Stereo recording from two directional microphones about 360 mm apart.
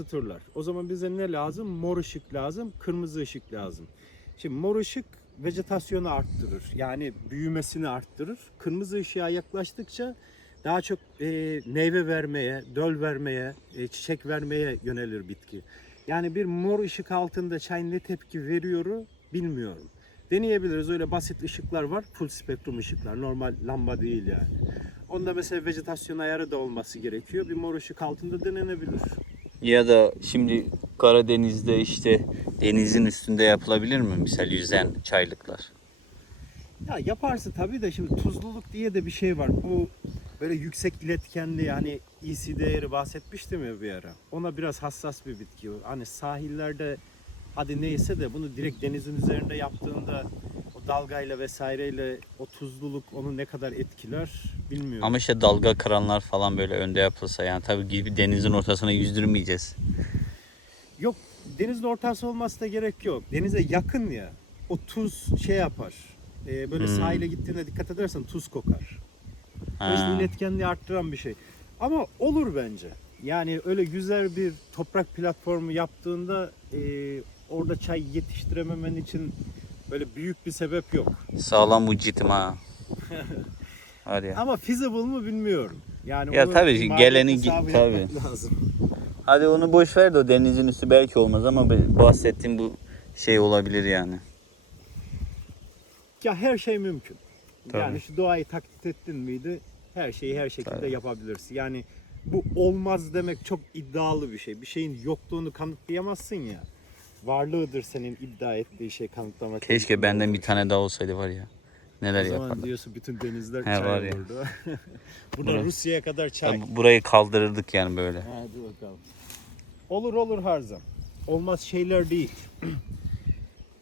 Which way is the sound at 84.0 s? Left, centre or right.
Centre.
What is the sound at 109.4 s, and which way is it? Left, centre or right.
Speech, centre.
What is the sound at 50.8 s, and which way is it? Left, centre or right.
Speech, centre.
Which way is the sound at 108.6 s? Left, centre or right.
Left.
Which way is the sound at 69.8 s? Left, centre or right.
Centre.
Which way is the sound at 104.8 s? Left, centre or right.
Centre.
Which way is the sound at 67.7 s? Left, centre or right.
Centre.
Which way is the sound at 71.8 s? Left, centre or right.
Centre.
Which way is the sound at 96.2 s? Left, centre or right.
Centre.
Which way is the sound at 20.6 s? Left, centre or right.
Centre.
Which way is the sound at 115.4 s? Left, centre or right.
Left.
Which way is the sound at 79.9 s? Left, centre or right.
Centre.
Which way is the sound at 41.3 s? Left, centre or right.
Centre.